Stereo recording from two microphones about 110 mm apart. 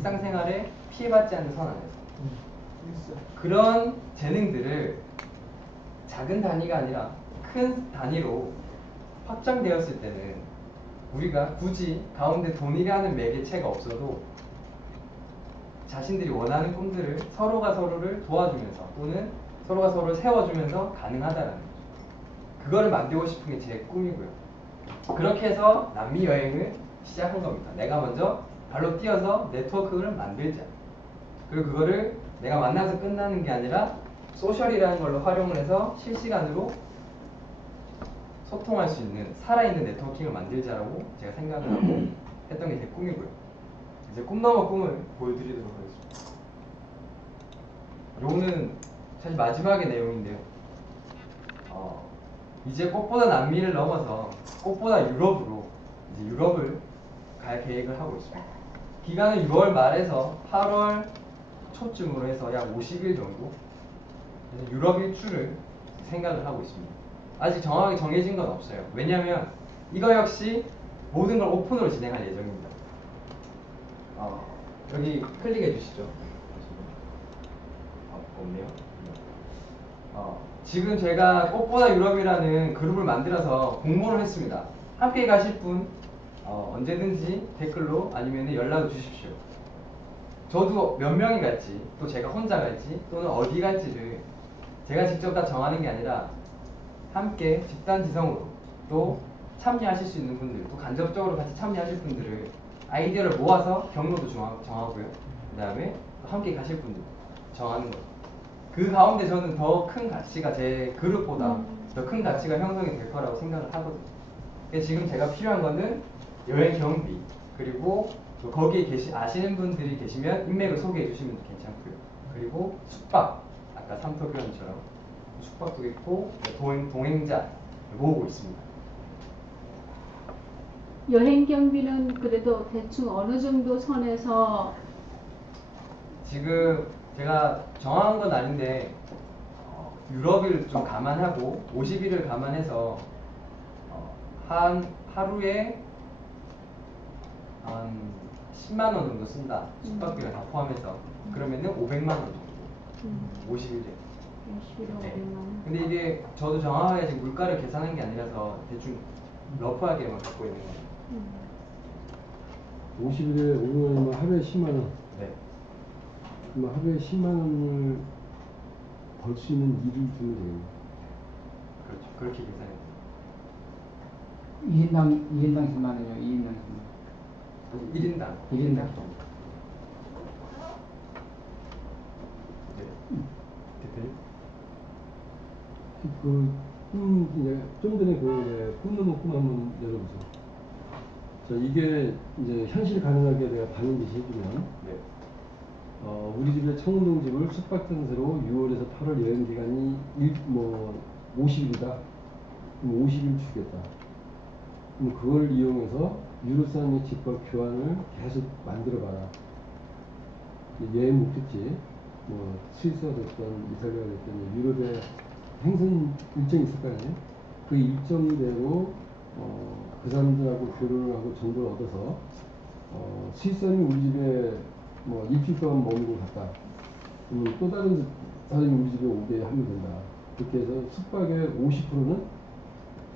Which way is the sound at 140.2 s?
15° left (ahead or behind).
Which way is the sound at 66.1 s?
15° left (ahead or behind).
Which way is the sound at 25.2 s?
15° left (ahead or behind).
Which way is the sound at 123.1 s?
15° left (ahead or behind).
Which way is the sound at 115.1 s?
5° left (ahead or behind).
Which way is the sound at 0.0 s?
15° left (ahead or behind).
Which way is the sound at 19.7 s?
15° left (ahead or behind).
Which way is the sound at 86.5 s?
25° right (ahead or behind).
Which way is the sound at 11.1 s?
15° left (ahead or behind).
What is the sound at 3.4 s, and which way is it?
A man's voice, 15° left (ahead or behind).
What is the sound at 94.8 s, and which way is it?
A man's voice, 15° left (ahead or behind).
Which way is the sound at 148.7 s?
15° left (ahead or behind).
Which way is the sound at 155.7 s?
15° left (ahead or behind).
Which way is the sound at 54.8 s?
15° left (ahead or behind).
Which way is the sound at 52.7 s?
10° left (ahead or behind).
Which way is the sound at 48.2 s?
30° right (ahead or behind).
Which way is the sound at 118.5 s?
15° left (ahead or behind).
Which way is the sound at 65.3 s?
30° right (ahead or behind).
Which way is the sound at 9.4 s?
15° left (ahead or behind).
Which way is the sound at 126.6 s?
15° left (ahead or behind).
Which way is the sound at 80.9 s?
15° left (ahead or behind).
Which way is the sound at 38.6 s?
15° left (ahead or behind).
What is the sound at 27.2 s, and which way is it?
A man's voice, 20° left (ahead or behind).